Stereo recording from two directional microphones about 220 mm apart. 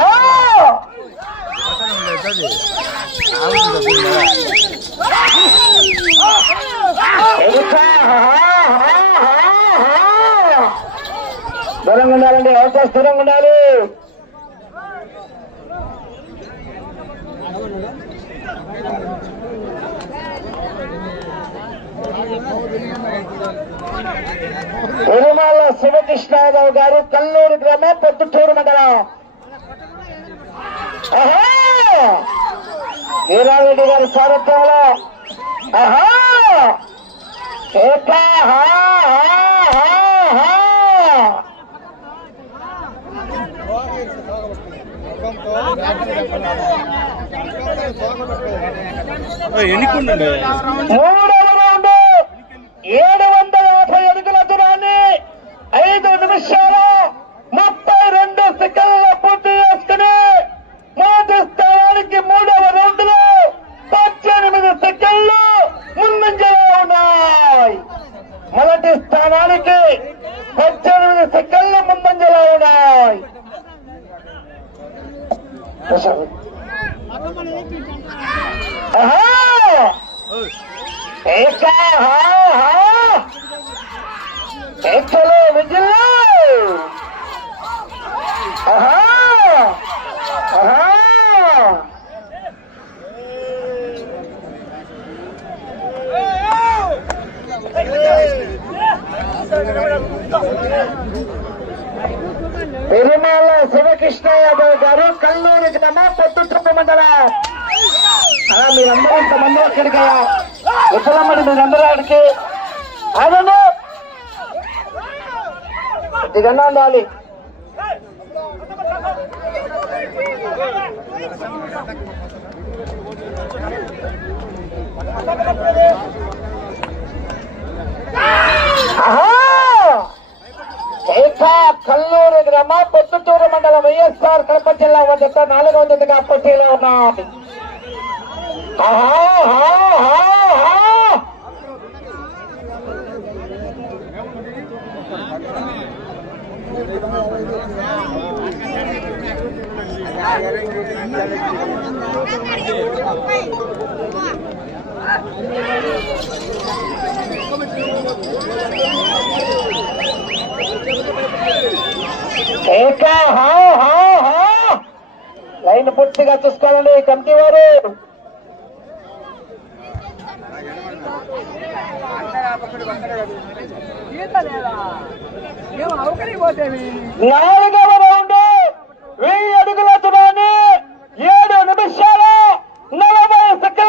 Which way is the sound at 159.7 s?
5° right (ahead or behind).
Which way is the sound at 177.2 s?
30° left (ahead or behind).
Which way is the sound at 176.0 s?
Centre (ahead or behind).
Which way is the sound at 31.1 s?
40° right (ahead or behind).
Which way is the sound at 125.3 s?
15° right (ahead or behind).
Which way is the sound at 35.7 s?
40° right (ahead or behind).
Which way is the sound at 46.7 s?
30° left (ahead or behind).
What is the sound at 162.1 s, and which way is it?
Horse, 35° right (ahead or behind).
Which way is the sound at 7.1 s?
55° right (ahead or behind).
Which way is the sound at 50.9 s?
40° right (ahead or behind).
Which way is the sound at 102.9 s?
50° right (ahead or behind).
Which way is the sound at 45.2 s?
35° left (ahead or behind).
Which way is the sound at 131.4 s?
20° left (ahead or behind).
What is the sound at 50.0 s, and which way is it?
Speech, 30° right (ahead or behind).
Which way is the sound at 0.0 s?
15° left (ahead or behind).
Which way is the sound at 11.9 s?
40° right (ahead or behind).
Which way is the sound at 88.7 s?
45° right (ahead or behind).